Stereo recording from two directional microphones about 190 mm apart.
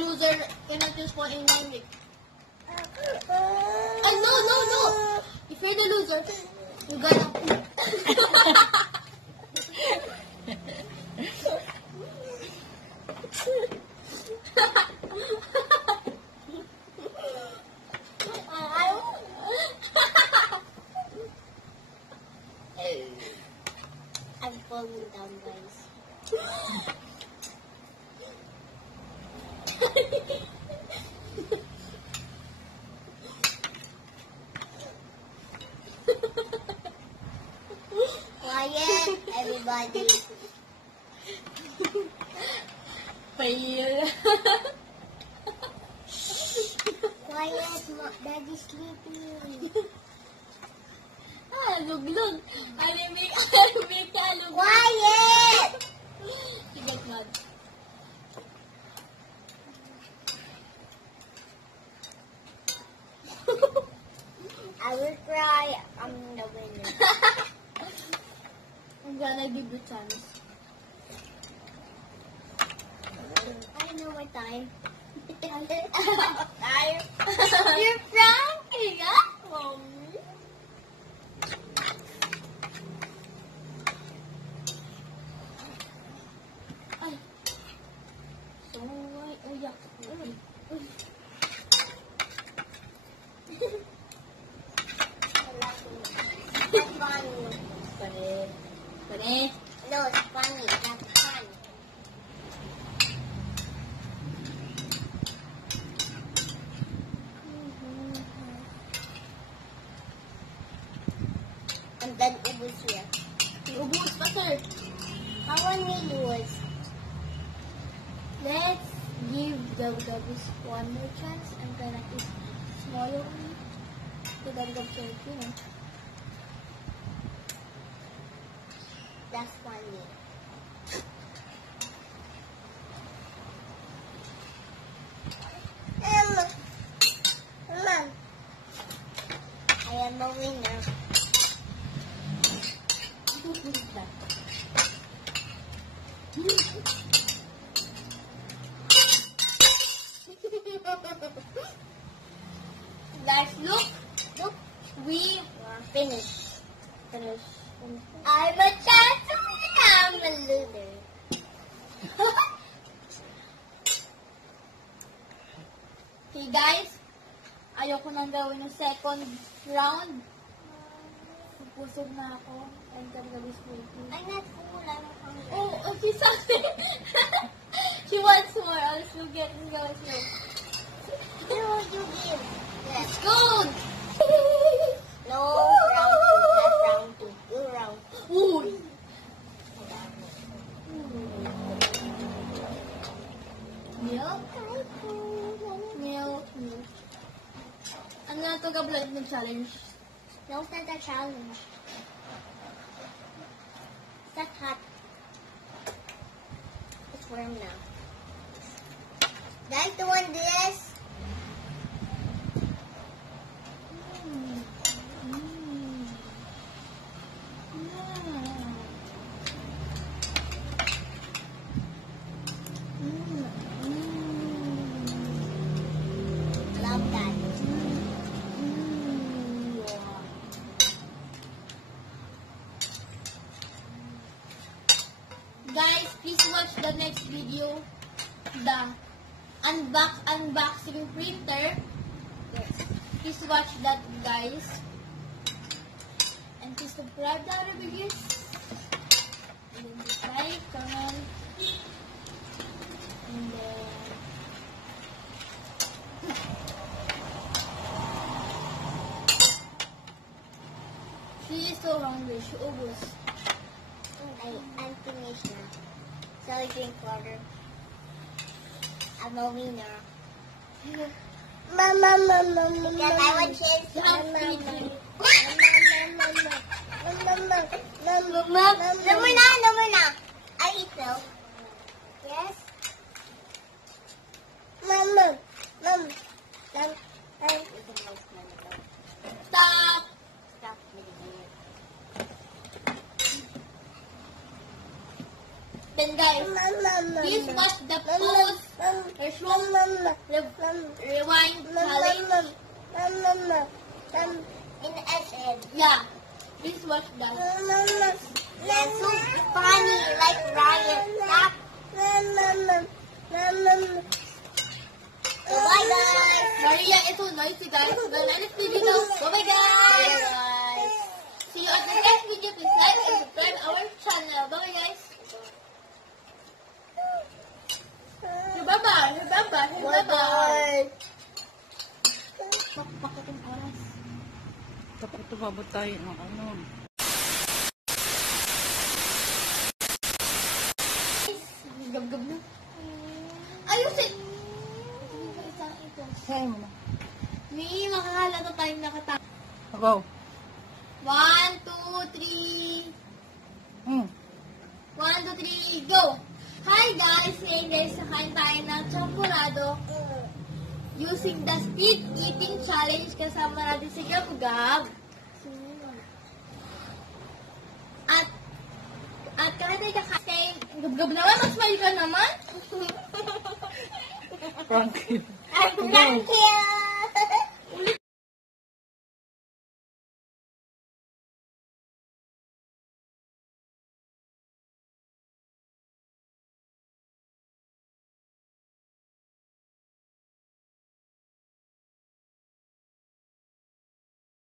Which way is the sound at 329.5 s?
20° right (ahead or behind).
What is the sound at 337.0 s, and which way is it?
Static, centre (ahead or behind).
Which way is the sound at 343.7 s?
15° right (ahead or behind).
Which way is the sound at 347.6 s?
Centre (ahead or behind).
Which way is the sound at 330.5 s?
Centre (ahead or behind).